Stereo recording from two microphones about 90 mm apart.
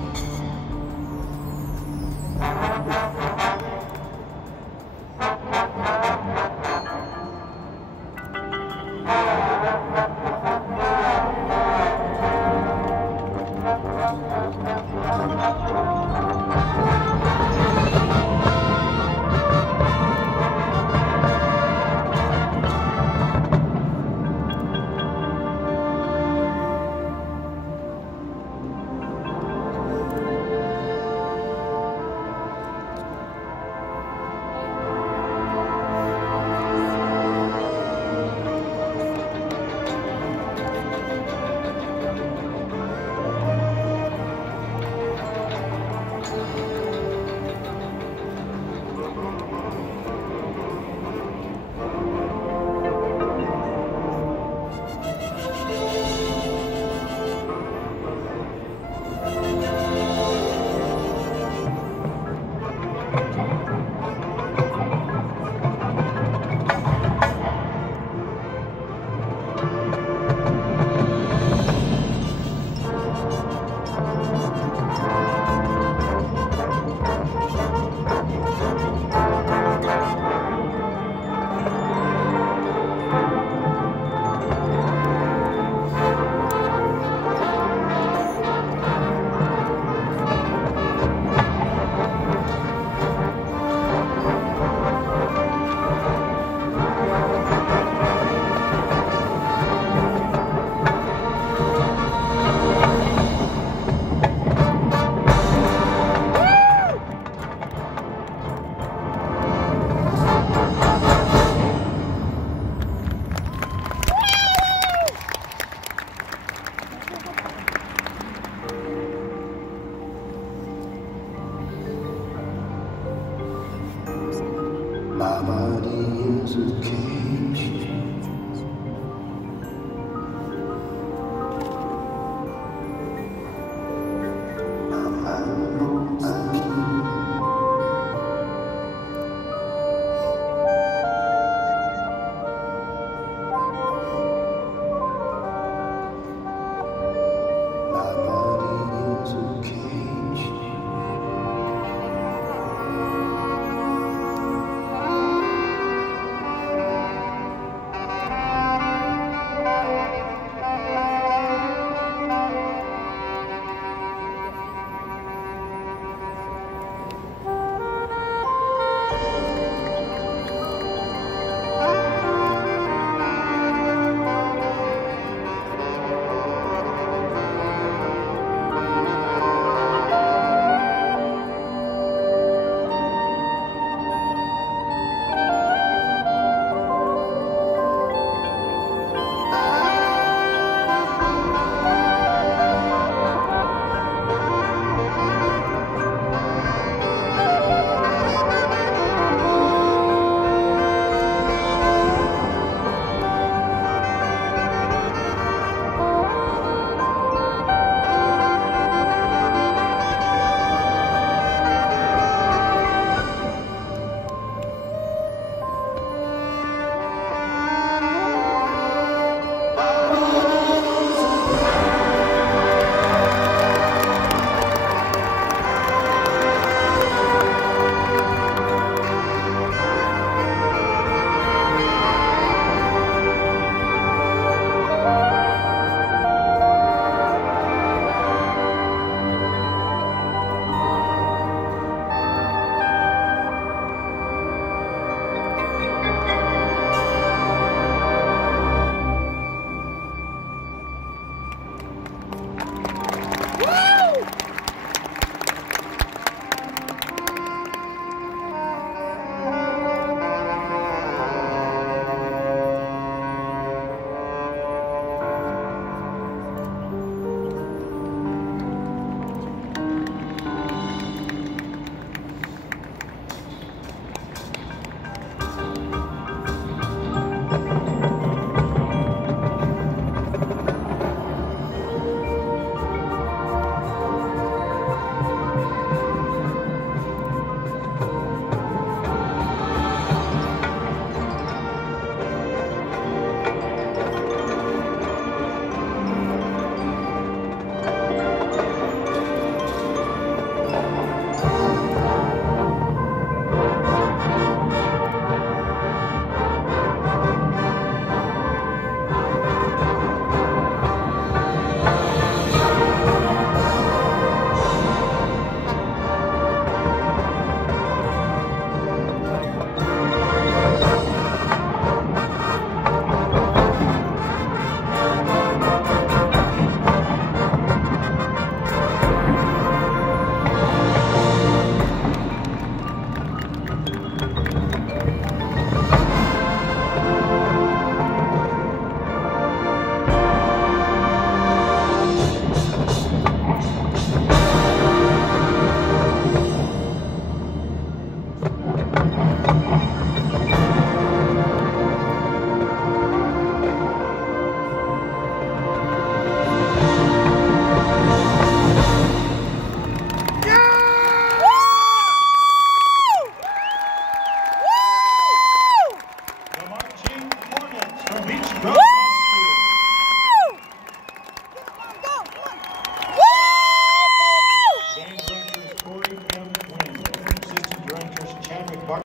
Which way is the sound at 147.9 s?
40° right (ahead or behind).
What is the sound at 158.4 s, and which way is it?
Music, 45° right (ahead or behind).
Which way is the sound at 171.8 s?
40° right (ahead or behind).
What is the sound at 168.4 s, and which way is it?
Music, 35° right (ahead or behind).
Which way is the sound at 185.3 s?
45° right (ahead or behind).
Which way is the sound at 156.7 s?
40° right (ahead or behind).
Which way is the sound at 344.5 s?
15° right (ahead or behind).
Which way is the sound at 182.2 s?
40° right (ahead or behind).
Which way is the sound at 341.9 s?
5° left (ahead or behind).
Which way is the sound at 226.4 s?
30° right (ahead or behind).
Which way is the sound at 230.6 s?
40° right (ahead or behind).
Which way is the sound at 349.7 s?
30° right (ahead or behind).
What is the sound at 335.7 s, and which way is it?
Music, 35° right (ahead or behind).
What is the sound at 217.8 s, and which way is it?
Music, 45° right (ahead or behind).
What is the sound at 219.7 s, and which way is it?
Music, 40° right (ahead or behind).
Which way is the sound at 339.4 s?
15° right (ahead or behind).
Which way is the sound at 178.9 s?
45° right (ahead or behind).